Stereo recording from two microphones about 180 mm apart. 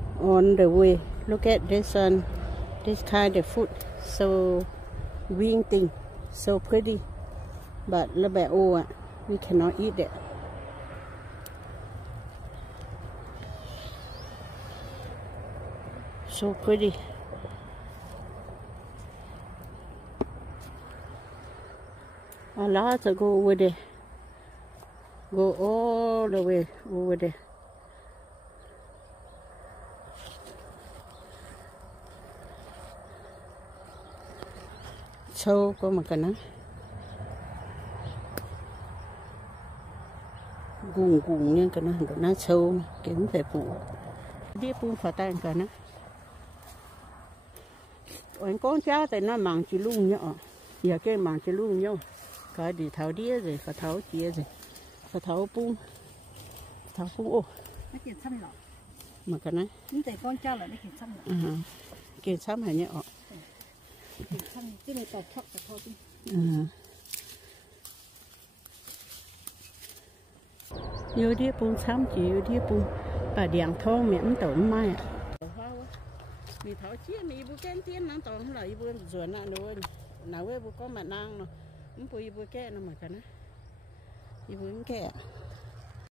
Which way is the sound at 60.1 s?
30° left (ahead or behind).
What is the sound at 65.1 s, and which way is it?
Speech, 30° right (ahead or behind).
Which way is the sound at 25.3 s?
5° right (ahead or behind).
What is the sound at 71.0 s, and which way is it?
Speech, 5° left (ahead or behind).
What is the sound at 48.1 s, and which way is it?
Speech, 10° right (ahead or behind).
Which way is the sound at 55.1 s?
30° right (ahead or behind).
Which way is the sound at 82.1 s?
45° left (ahead or behind).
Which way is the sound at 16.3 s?
Centre (ahead or behind).